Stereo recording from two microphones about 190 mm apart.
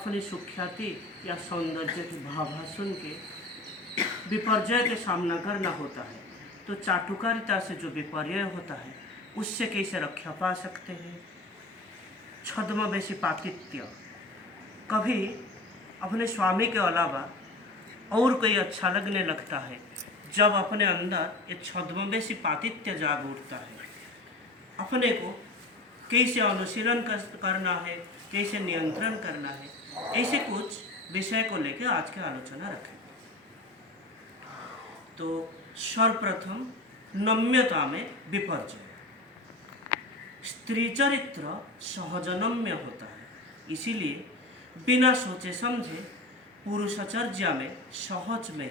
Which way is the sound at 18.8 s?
35° right (ahead or behind).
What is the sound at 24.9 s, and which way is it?
Speech, 90° right.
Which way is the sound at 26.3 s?
75° right (ahead or behind).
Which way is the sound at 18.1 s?
25° right (ahead or behind).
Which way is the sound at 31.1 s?
85° right.